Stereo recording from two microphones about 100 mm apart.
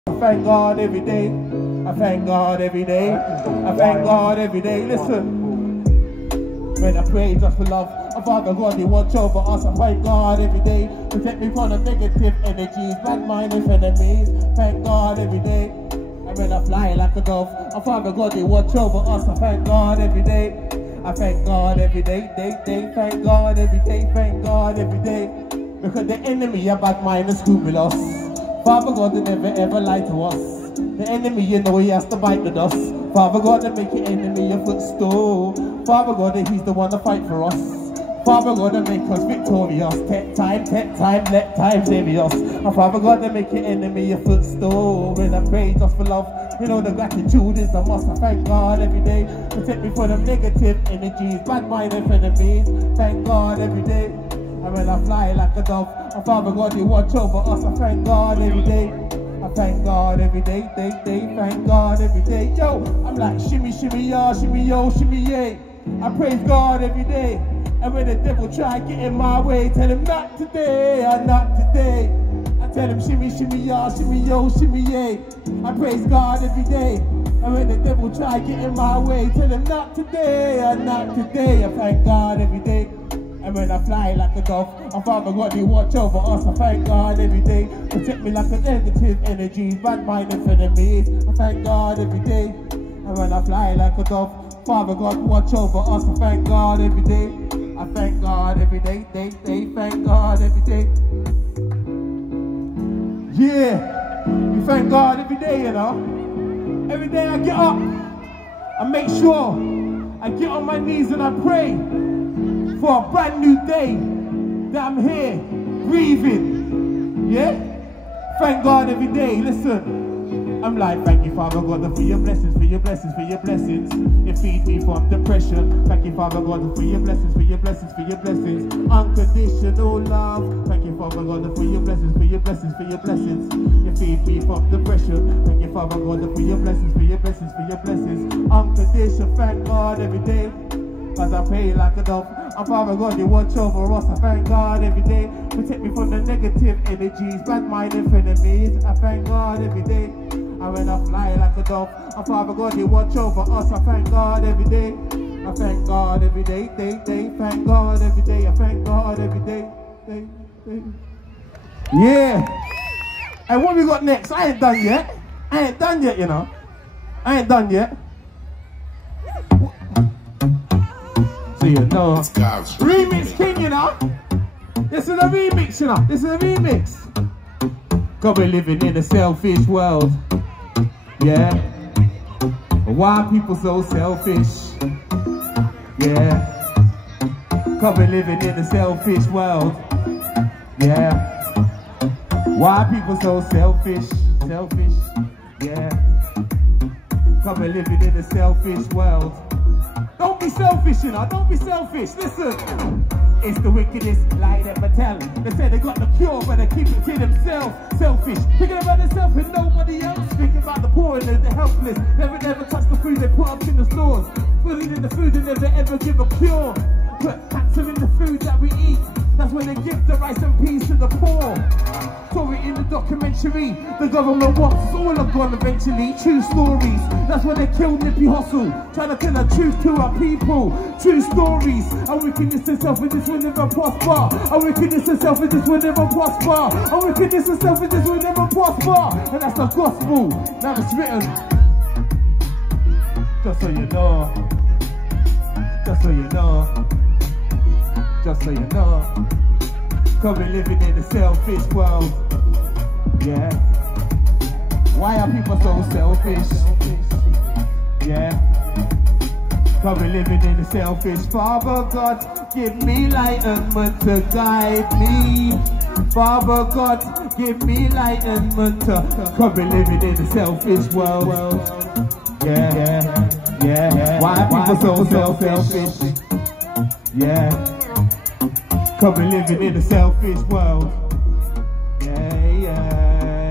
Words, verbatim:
I thank God every day. I thank God every day. I thank God every day. Listen, when I pray just for love, I Father God, He watch over us. I thank God every day. Protect me from the negative energies, bad minded enemies. Thank God every day. And when I fly like a dove, I Father God, He watch over us. I thank God every day. I thank God every day, day, day. Thank God every day. Thank God every day. Because the enemy are bad minded, scrupulous. Father God, they never ever lie to us. The enemy, you know, he has to bite the dust. Father God, they make your enemy a footstool. Father God, He's the one to fight for us. Father God, they make us victorious. Take time, take time, let time save us. And Father God, they make your enemy a footstool. When I pray just for love, you know the gratitude is a must. I thank God every day. Protect me from the negative energies, bad minded enemies. Thank God every day. And when I fly like a dove, and Father God, He watch over us. I thank God every day. I thank God every day, day, day. Thank God every day. Yo, I'm like shimmy, shimmy, ya, shimmy, yo, shimmy, yay. I praise God every day. And when the devil try to get in my way, tell him not today, or not today. I tell him shimmy, shimmy, ya, shimmy, yo, shimmy, yay. I praise God every day. And when the devil try to get in my way, tell him not today, or not today. I thank God every day. And when I fly like a dove, and Father God, He watch over us. I thank God every day. Protect me like a negative energy, bad minded enemies. I thank God every day. And when I fly like a dove, Father God, watch over us. I thank God every day. I thank God every day, day, day. Thank God every day. Yeah, we thank God every day, you know. Every day I get up, I make sure I get on my knees and I pray for a brand new day that I'm here, breathing, yeah? Thank God every day, listen. I'm like, thank you, Father God, for your blessings, for your blessings, for your blessings. You feed me from depression. Thank you, Father God, for your blessings, for your blessings, for your blessings. Unconditional love. Thank you, Father God, for your blessings, for your blessings, for your blessings. You feed me from depression. Thank you, Father God, for your blessings, for your blessings, for your blessings. Unconditional, thank God every day. Cause I pray like a dove. And Father God, You watch over us. I thank God every day. Protect me from the negative energies, bad-minded enemies. I thank God every day. And when I fly like a dove, and Father God, You watch over us. I thank God every day. I thank God every day, day, day. Thank God every day. I thank God every day, day, day. Yeah. And what we got next? I ain't done yet. I ain't done yet, you know. I ain't done yet. So you know, remix king, you know. This is a remix, you know. This is a remix. Cause we're living in a selfish world. Yeah. Why are people so selfish? Yeah. Cause we're living in a selfish world. Yeah. Why are people so selfish? Selfish. Yeah. Cause we're living in a selfish world. Don't be selfish, you know, don't be selfish, listen. It's the wickedest lie that ever tell. They say they got the cure, but they keep it to themselves. Selfish, thinking about themselves and nobody else. Thinking about the poor and the helpless. Never, never touch the food they put up in the stores. Putting in the food and never ever give a cure. Put cancer in the food that we eat. That's when they give the rice and peas to the poor. Saw it in the documentary. The government wants us all have gone eventually. True stories. That's when they killed Nippy Hussle. Trying to tell the truth to our people. True stories. Our wickedness and selfishness will never prosper. Our wickedness and selfishness will never prosper. Our wickedness and selfishness will never prosper. And that's the gospel. Now it's written. Just so you know. Just so you know. Just so you know. Cause we're living in a selfish world. Yeah. Why are people so selfish? Yeah. Cause we're living in a selfish. Father God, give me enlightenment to guide me. Father God, give me enlightenment to. Cause we're living in a selfish world. Yeah, yeah, yeah. Why are people so selfish? Yeah. Cause we're living in a selfish world. Yeah, yeah.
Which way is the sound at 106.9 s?
25° left (ahead or behind).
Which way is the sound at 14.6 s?
90° left.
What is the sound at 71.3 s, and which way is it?
Music, 30° left (ahead or behind).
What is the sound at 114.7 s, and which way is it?
Music, 25° left (ahead or behind).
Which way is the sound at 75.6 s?
65° left (ahead or behind).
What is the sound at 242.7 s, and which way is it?
Music, 30° left (ahead or behind).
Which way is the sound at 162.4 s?
Centre (ahead or behind).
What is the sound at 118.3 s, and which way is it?
Speech, 15° left (ahead or behind).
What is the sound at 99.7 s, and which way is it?
Music, 90° left.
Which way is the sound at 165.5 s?
30° left (ahead or behind).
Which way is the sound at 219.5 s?
35° left (ahead or behind).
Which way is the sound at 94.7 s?
30° left (ahead or behind).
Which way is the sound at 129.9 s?
35° left (ahead or behind).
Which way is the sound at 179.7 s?
70° left (ahead or behind).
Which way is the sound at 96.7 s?
30° left (ahead or behind).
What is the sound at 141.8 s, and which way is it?
Speech, 25° left (ahead or behind).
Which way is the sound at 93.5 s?
35° left (ahead or behind).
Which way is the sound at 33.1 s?
90° left.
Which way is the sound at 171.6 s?
30° left (ahead or behind).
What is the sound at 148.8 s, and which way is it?
Speech, 25° left (ahead or behind).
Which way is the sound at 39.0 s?
40° left (ahead or behind).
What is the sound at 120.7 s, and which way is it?
Music, 10° left (ahead or behind).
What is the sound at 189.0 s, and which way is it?
Music, 25° left (ahead or behind).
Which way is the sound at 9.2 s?
30° left (ahead or behind).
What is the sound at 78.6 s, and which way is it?
Speech, 45° left (ahead or behind).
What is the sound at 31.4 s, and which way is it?
Speech, 90° left.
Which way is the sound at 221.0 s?
20° left (ahead or behind).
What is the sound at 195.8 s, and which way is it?
Music, 25° left (ahead or behind).